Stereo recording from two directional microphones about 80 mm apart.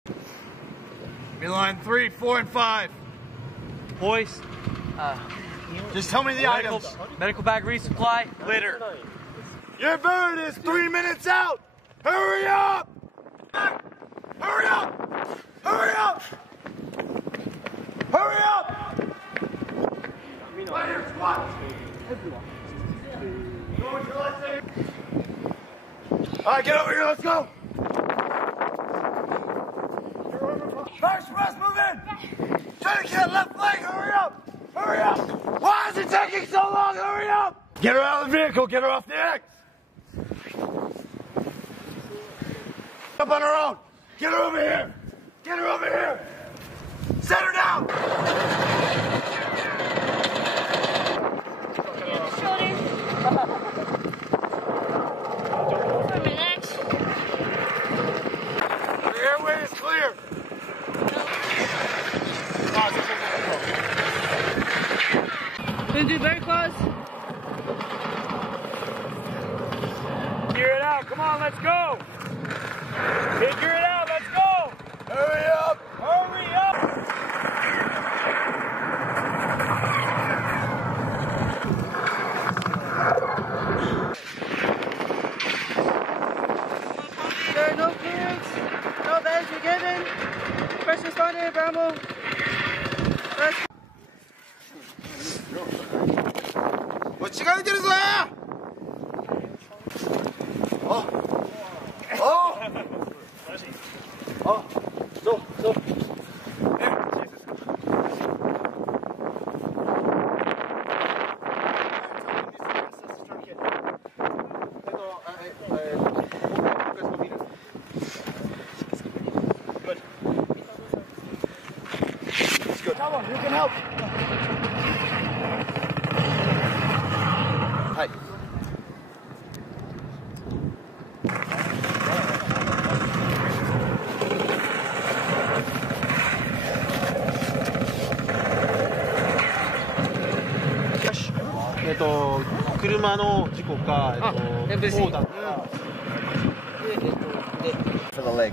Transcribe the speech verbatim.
Beeline three, four, and five. Hoist. Uh, Just tell me the medical, items. Medical bag resupply. Litter. Your bird is three minutes out. Hurry up! Hurry up! Hurry up! Hurry up! Player squat. All right, get over here. Let's go. First press, move in. Try to get left leg. Hurry up. Hurry up. Why is it taking so long? Hurry up. Get her out of the vehicle. Get her off the X. Up on her own. Get her over here. Get her over here. Set her down. The airway is clear. Gonna do very close. Figure it out. Come on, let's go. Figure it out. Let's go. Hurry up. Hurry up. There are no clearance. No bags were given. First responder, Bramble. First. こっちが出てるぞおおあ、そうそうえ、チーズですかえっと、え、え、Let's go. Come on, you can help. はい。えっと車の事故か、えっと、こうだったら。For the leg.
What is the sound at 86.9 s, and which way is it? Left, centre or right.
Boat, centre.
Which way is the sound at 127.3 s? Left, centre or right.
Right.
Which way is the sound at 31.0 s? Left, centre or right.
Left.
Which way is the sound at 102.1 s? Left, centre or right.
Right.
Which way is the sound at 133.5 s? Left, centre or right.
Right.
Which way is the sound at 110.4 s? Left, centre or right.
Right.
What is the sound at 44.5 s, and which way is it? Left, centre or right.
A man's voice, right.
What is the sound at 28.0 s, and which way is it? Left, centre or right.
Wind noise, left.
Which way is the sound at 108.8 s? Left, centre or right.
Right.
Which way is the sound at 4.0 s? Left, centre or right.
Centre.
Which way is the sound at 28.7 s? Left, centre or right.
Left.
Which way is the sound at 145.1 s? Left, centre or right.
Centre.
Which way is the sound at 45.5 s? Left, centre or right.
Centre.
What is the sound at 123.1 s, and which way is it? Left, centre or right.
Vehicle, right.